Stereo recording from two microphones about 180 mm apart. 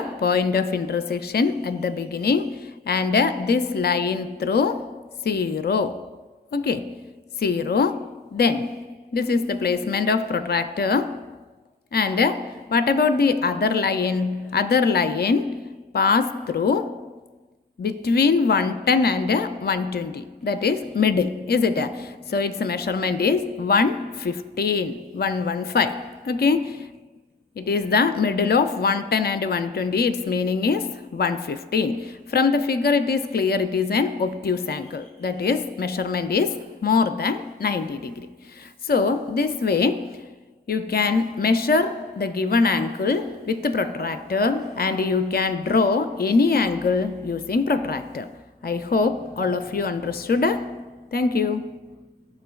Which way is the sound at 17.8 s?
65° left (ahead or behind).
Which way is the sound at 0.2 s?
60° left (ahead or behind).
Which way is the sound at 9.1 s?
60° left (ahead or behind).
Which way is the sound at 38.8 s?
60° left (ahead or behind).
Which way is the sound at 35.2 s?
60° left (ahead or behind).